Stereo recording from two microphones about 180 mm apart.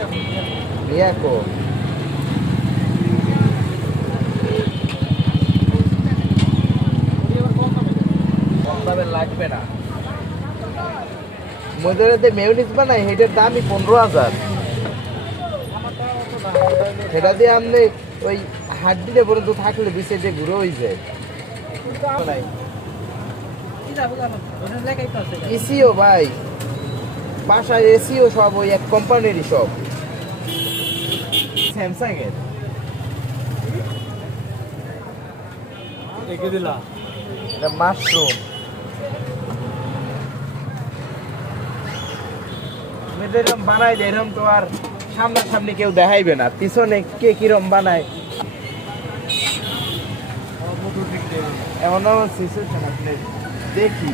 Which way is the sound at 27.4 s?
50° right (ahead or behind).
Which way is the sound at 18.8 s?
45° right (ahead or behind).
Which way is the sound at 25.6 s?
50° right (ahead or behind).